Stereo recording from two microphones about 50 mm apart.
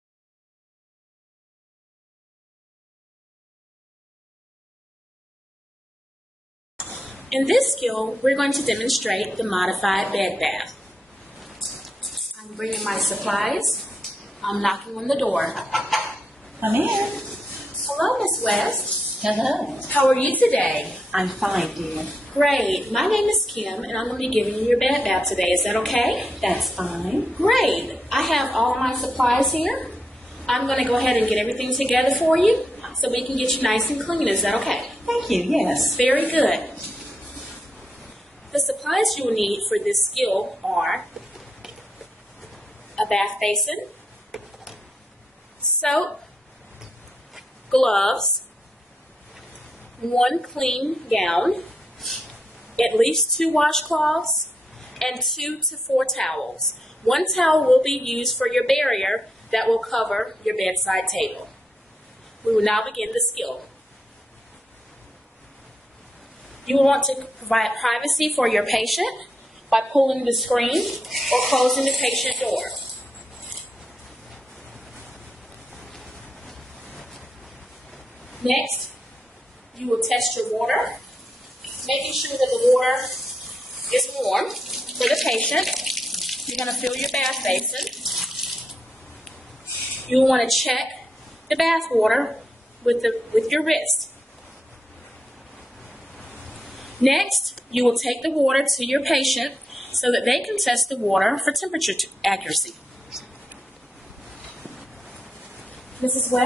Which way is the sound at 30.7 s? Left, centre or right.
Left.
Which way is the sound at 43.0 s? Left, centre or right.
Centre.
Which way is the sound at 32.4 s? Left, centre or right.
Left.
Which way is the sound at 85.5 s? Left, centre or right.
Centre.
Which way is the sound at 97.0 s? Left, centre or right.
Centre.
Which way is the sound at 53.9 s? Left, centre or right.
Left.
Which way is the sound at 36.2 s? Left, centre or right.
Left.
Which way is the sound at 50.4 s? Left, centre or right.
Centre.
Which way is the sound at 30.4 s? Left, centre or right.
Centre.